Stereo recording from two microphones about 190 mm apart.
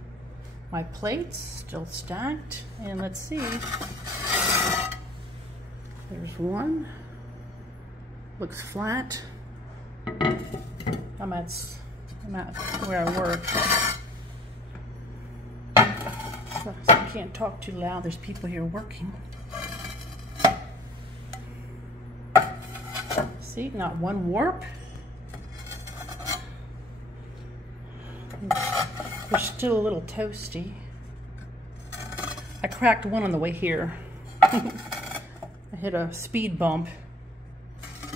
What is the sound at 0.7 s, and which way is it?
Speech, 15° right (ahead or behind).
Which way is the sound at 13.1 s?
10° right (ahead or behind).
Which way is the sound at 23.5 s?
10° right (ahead or behind).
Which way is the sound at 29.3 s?
10° right (ahead or behind).